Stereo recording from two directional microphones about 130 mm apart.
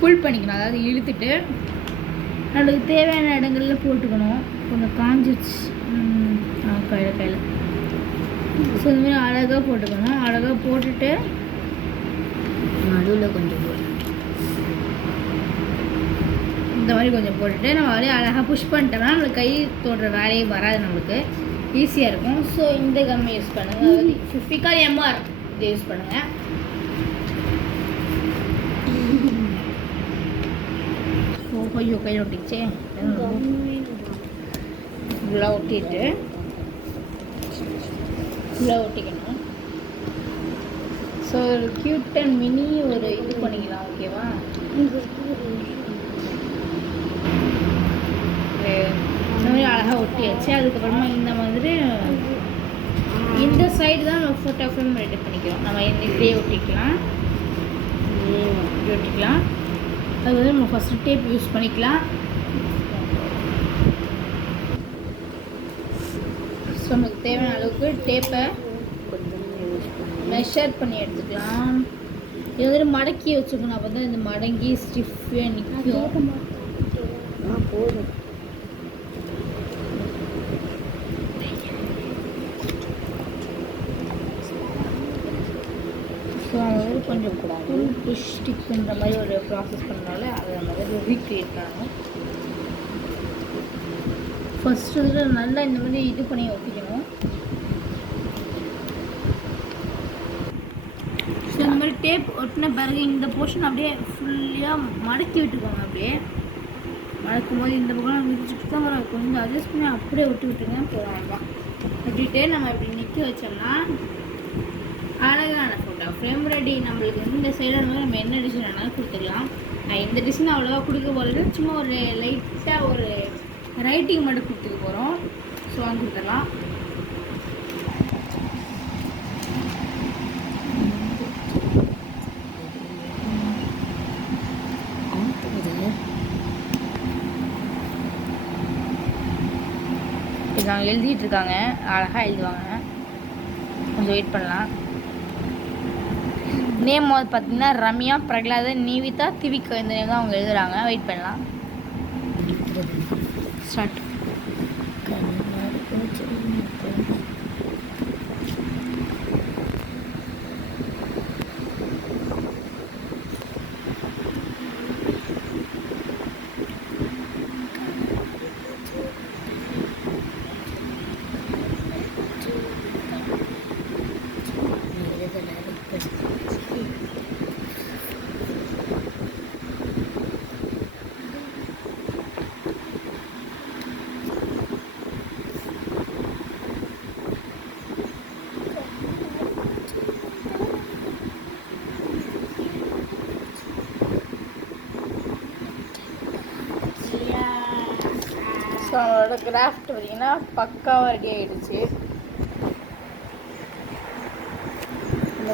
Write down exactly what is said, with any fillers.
புல் பண்ணிக்கணும், அதாவது இழுத்துட்டு நம்மளுக்கு தேவையான இடங்களில் போட்டுக்கணும். கொஞ்சம் காஞ்சிச்சு கையில் கையில் ஸோ இதுமாதிரி அழகாக போட்டுக்கணும். அழகாக போட்டுட்டு நடுவில் கொஞ்சம் போட்டு இந்த மாதிரி கொஞ்சம் போட்டுட்டு நம்ம அப்படியே அழகாக புஷ் பண்ணிட்டோம்னா நம்மளுக்கு கை தொடுற வேலையே வராது, நம்மளுக்கு ஈஸியாக இருக்கும். ஸோ இந்த கம்மை யூஸ் பண்ணுங்கள், அதாவது ஃபிஃபிகால் எம்ஆர் இதை யூஸ் பண்ணுங்கள். ஓ ஐயோ கையில் ஒட்டிச்சே, ஃபுல்லாக ஒட்டிட்டு ஃபுல்லாக ஒட்டிக்கணும். ஸோ ஒரு க்யூட் அண்ட் மினி ஒரு இது பண்ணிக்கலாம், ஓகேவா? இந்த மாதிரி அழகாக ஒட்டியாச்சு. அதுக்கப்புறமா இந்த மாதிரி இந்த சைடு தான் நம்ம ஃபோட்டோ ஃப்ரேம் ரெடி பண்ணிக்கிறோம். நம்ம இதுலேயே ஒட்டிக்கலாம் ஒட்டிக்கலாம் அது வந்து நம்ம ஃபஸ்ட்டு டேப் யூஸ் பண்ணிக்கலாம். ஸோ நமக்கு தேவையான அளவுக்கு டேப்பை மெஷர் பண்ணி எடுத்துக்கலாம். இது வந்து மடக்கி வச்சுக்கணும், அப்போ தான் இந்த மடங்கி ஸ்டிஃபாக நிற்கும். போதும் ஸோ அது கொஞ்சம் ஃபுல் புஷ் ஸ்டிக் பண்ணுற மாதிரி ஒரு ப்ராசஸ் பண்ணனால அதை நம்ம வந்து ரீக்ரியேட் பண்ணணும். ஃபஸ்ட்டு இதில் நல்லா இந்த மாதிரி இது பண்ணி ஒட்டிக்கணும். ஸோ இந்த மாதிரி டேப் ஒட்டின பிறகு இந்த போர்ஷன் அப்படியே ஃபுல்லாக மடக்கி விட்டுக்கோங்க. அப்படியே மடக்கும் போது இந்த பக்கம் மிதிச்சுட்டு தான் வர கொஞ்சம் அட்ஜஸ்ட் பண்ணி அப்படியே விட்டு விட்டுருங்க போகிறாங்க. விட்டுட்டு நம்ம இப்படி நிற்க வச்சோம்னா அழகான ஃபோட்டோ ஃப்ரேம் ரெடி. நம்மளுக்கு வந்து இந்த சைடாக வந்து நம்ம என்ன டிசைன் வேணாலும் கொடுத்துக்கலாம். நான் இந்த டிசைன் அவ்வளோவா கொடுக்க போகிறது, சும்மா ஒரு லைட்டாக ஒரு ரைட்டிங் மட்டும் கொடுத்துக்க போகிறோம். ஸோ வாங்கி கொடுத்துடலாம். இதாங்க எழுதிட்டு இருக்காங்க, அழகாக எழுதுவாங்க, கொஞ்சம் வெயிட் பண்ணலாம். நேம் வந்து பார்த்தீங்கன்னா ரம்யா, பிரகலாதன், நிவிதா, திவிகா, இந்த நேம் தான் அவங்க எழுதுகிறாங்க. வெயிட் பண்ணலாம். ஸ்டார்ட். ஸோ அவங்களோட கிராஃப்ட் பார்த்திங்கன்னா பக்காவாக ரெடி ஆகிடுச்சு. இந்த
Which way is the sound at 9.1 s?
10° left (ahead or behind).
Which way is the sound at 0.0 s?
25° left (ahead or behind).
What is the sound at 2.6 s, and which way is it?
A woman's voice, 10° left (ahead or behind).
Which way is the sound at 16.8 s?
5° left (ahead or behind).